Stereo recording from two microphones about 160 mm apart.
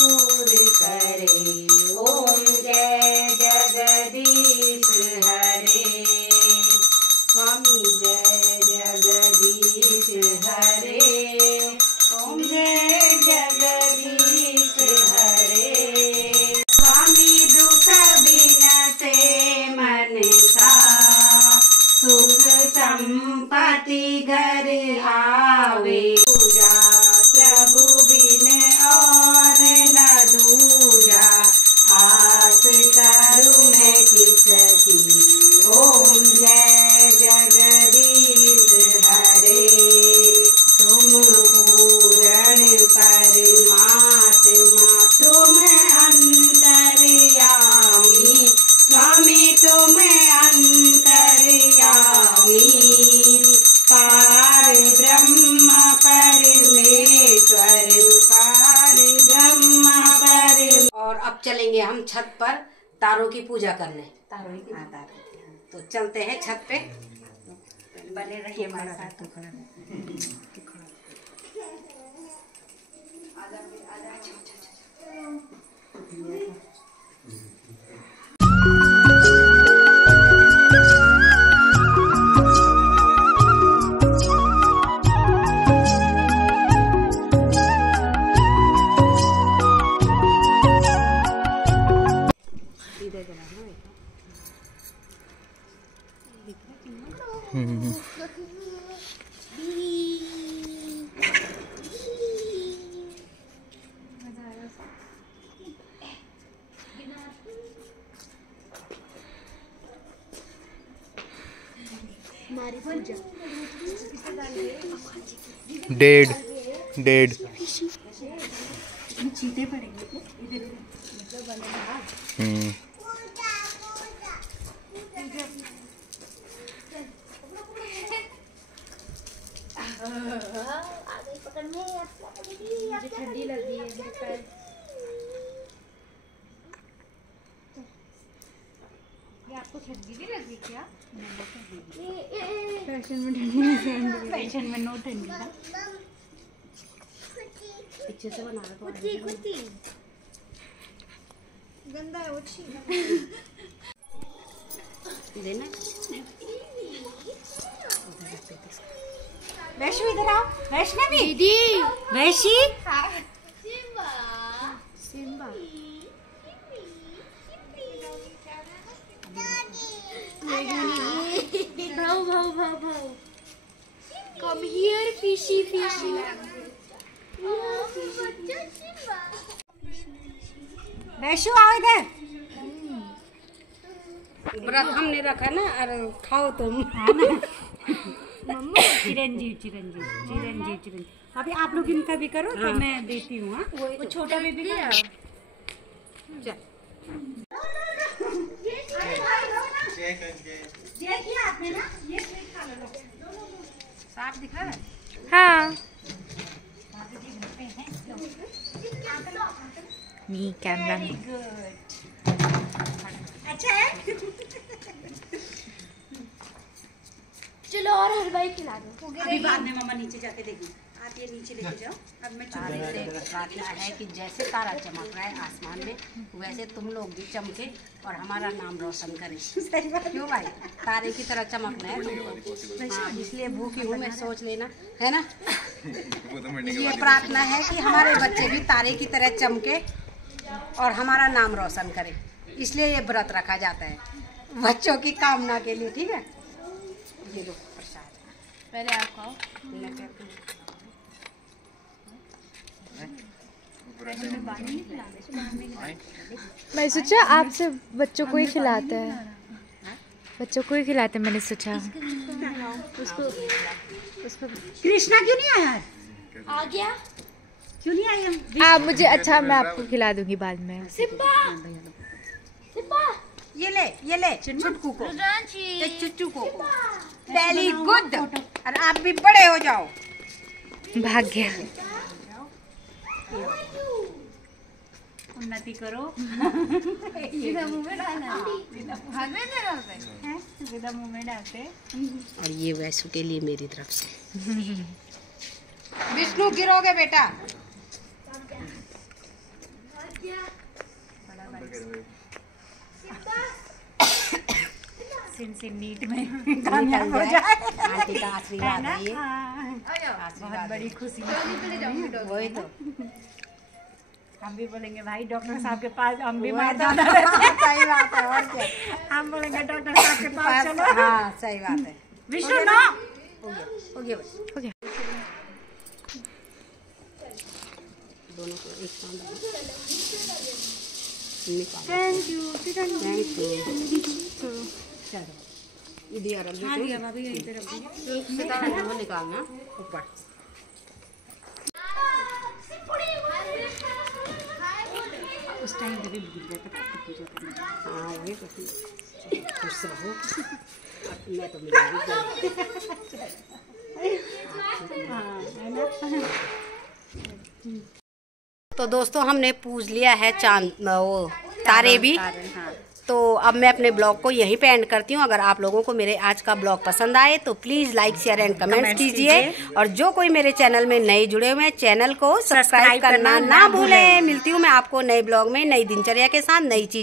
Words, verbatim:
दूर करे। ओम जय जगदीश हरे। स्वामी जय जगदीश हरे। ओम जय जगदीश हरे। स्वामी दुख बिनसे मनसा, सुख संपत्ति घर आवे। पूजा प्रभु बिन और न दूजा, आस करूं मैं किसकी। ओम जय जगदीश हरे। तुम पूर्ण परमात्मा, तुम अंतर्यामी। स्वामी तुम अंतर्यामी। पार ब्रह्म परमेश्वर, पार ब्रह्म पर। और अब चलेंगे हम छत पर तारों की पूजा करने। तारों की हाँ, तारों तो चलते हैं छत पे। बने रहिए हमारे साथ। तो खड़ा डेड डेड चीते पड़ेंगे। हम्म आगे पकड़ने मुझे ठंडी लग रही है। ये आपको ठंडी भी लग रही क्या? फैशन में ठंडी, फैशन में नो ठंडी ना। पीछे से बना रहा कुत्ती कुत्ती गंदा है वो छी देना। वैष्णवी इधर आओ। वैष्णवी दीदी, वैशी सिम्बा सिम्बा भाव भाव भाव भाव come here fishy fishy. Vaishu आओ इधर। व्रत हमने रखा ना, और खाओ तुम। चिरंजीव चिरंजीव चिरंजीव चिरंजीव। अभी आप लोग इनका भी करो। हाँ। तो मैं देती हूँ। वो छोटा बेबी का चल। साफ दिख रहा है? हाँ। मी कैमरा अच्छा है। चलो और हलवाई खिला दो। अभी बाद में मामा नीचे जाके देगी। आप ये नीचे लेके जाओ। अब मैं चुपके से प्रार्थना है कि जैसे तारा चमक रहा है आसमान में, वैसे तुम लोग भी चमके और हमारा नाम रोशन करें। क्यों भाई? तारे की तरह चमकना है तुमको। हाँ, इसलिए भूखी हूँ मैं, सोच लेना है ना। ये प्रार्थना है कि हमारे बच्चे भी तारे की तरह चमके और हमारा नाम रोशन करें, इसलिए ये व्रत रखा जाता है बच्चों की कामना के लिए। ठीक है, ये लो प्रसाद। पहले आप खाओ। मैं सोचा आपसे बच्चों को ही खिलाते हैं, बच्चों को ही खिलाते हैं। मैंने सोचा उसको उसको कृष्णा क्यों नहीं आया? आ गया क्यों नहीं आया? आप मुझे अच्छा मैं आपको खिला दूंगी बाद में। सिम्बा सिम्बा ये ले ये ले चुटकू को चुटकू को वेरी गुड। और आप भी बड़े हो जाओ। भाग गया। उन्नति करो। सीधा मुंह में डालना। भाग में डालते हैं, सीधा मुंह में डालते। और ये वैसु के लिए मेरी तरफ से। विष्णु गिरोगे बेटा। सिन सिन नीट में कामयाब हो जाए। आंटी का आशीर्वाद है ये। बहुत बड़ी खुशी। वही तो हम भी बोलेंगे भाई डॉक्टर साहब के पास, हम भी मार जाना रहते हैं। सही बात है। और क्या हम बोलेंगे डॉक्टर साहब के पास चलो। हाँ सही बात है। विष्णु ना हो गया हो गया हो गया। दोनों को एक साथ थैंक यू थैंक यू। चलो इधर रख दो। हां भाभी इधर रख दो। सीधा मुंह निकालना ऊपर। उस टाइम जब भी भूल जाता था तो पूजा करना। हाँ ये तो खुश रहो। मैं तो मिलूंगी। हाँ है ना। तो दोस्तों हमने पूज लिया है चांद वो तारे भी। हाँ। तो अब मैं अपने ब्लॉग को यहीं पे एंड करती हूँ। अगर आप लोगों को मेरे आज का ब्लॉग पसंद आए तो please like share and comments कीजिए। और जो कोई मेरे चैनल में नए जुड़े हुए हैं चैनल को सब्सक्राइब करना ना भूलें। मिलती हूँ मैं आपको नए ब्लॉग में नई दिनचर्या के साथ नई चीज।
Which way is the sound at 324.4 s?
Centre (ahead or behind).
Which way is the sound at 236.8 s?
20° left (ahead or behind).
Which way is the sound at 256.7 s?
15° left (ahead or behind).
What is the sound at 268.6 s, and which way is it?
A woman's voice, 20° left (ahead or behind).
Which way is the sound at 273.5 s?
20° left (ahead or behind).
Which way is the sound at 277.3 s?
5° left (ahead or behind).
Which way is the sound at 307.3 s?
15° left (ahead or behind).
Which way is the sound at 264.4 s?
90° left.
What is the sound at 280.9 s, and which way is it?
Speech, centre (ahead or behind).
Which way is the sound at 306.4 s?
Centre (ahead or behind).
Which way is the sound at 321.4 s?
15° left (ahead or behind).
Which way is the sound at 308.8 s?
Centre (ahead or behind).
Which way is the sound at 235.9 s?
Centre (ahead or behind).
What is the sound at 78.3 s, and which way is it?
Music, centre (ahead or behind).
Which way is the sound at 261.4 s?
5° right (ahead or behind).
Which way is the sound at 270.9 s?
50° left (ahead or behind).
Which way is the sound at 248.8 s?
5° right (ahead or behind).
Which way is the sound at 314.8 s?
Centre (ahead or behind).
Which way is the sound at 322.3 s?
5° left (ahead or behind).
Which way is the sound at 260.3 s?
20° left (ahead or behind).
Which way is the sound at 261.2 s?
20° left (ahead or behind).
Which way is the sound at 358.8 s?
5° right (ahead or behind).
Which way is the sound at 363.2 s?
5° right (ahead or behind).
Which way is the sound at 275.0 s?
Centre (ahead or behind).